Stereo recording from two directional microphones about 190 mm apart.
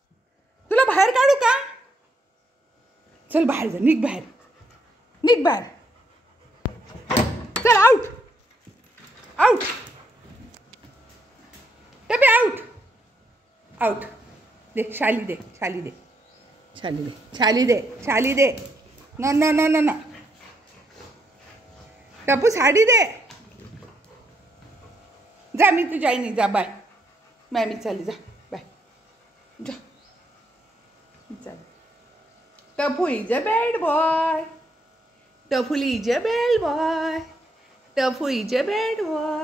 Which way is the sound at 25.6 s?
10° right (ahead or behind).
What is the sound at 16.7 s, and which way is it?
A woman's voice, 25° right (ahead or behind).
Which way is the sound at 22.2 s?
15° right (ahead or behind).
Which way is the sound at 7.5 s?
15° left (ahead or behind).